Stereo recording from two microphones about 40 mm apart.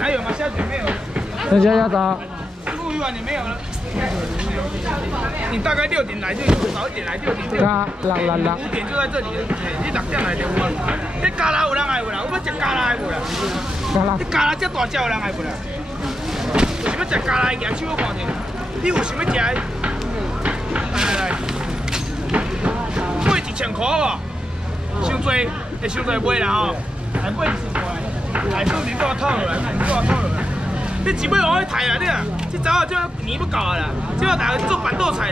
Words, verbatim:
还有吗？下水没有？那加加打。师傅鱼丸你没有了。你大概六点来就有，早一点来六点六。啊，啦啦啦。五点就在这里了，你六点来就有啊。你加拉有人爱无啦？我要食加拉的无啦？加拉。你加拉这大只有人爱无啦？想要食加拉的举手看下。你有想要食的？来来来。买一千块哦。伤多，会伤多买啦吼。来买一千块。 来，做你多套落来，你多套落来。你钱要往去抬啊！你啊，这早啊，这年要到啊啦，这要大家做板豆菜。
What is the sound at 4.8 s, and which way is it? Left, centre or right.
Speech, right.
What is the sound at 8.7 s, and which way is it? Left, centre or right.
Speech, right.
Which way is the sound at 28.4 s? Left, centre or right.
Centre.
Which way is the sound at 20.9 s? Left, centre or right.
Centre.